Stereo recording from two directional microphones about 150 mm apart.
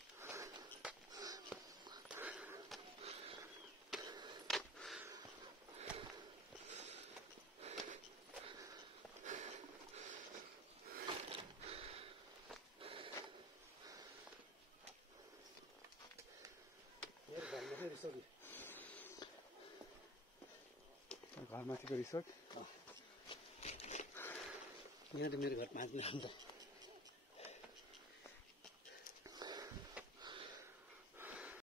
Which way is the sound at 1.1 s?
25° right (ahead or behind).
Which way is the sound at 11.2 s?
40° right (ahead or behind).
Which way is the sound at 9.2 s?
55° right (ahead or behind).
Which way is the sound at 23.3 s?
40° left (ahead or behind).